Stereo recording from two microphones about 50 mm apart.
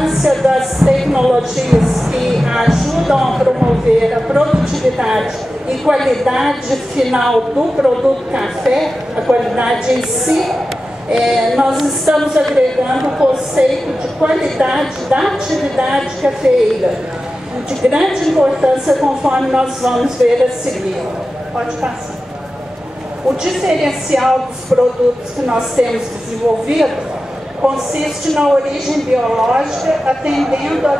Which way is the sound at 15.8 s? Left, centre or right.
Centre.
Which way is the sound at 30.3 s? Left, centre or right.
Centre.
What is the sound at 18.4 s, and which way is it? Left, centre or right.
Speech, centre.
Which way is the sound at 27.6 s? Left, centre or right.
Centre.